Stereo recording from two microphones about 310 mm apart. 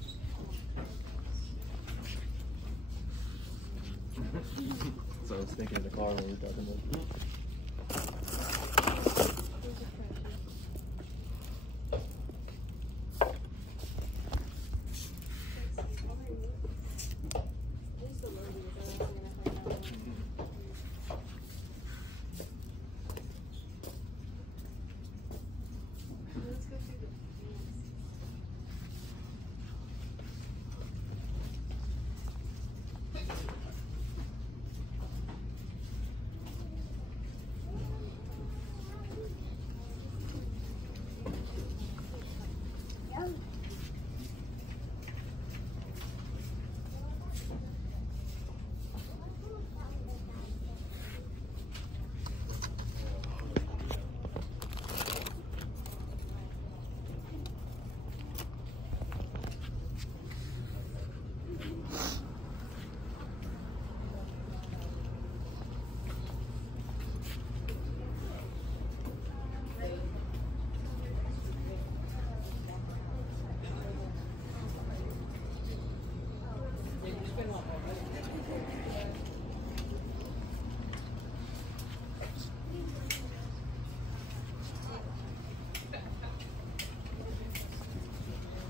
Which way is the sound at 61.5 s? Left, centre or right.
Centre.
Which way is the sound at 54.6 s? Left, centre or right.
Centre.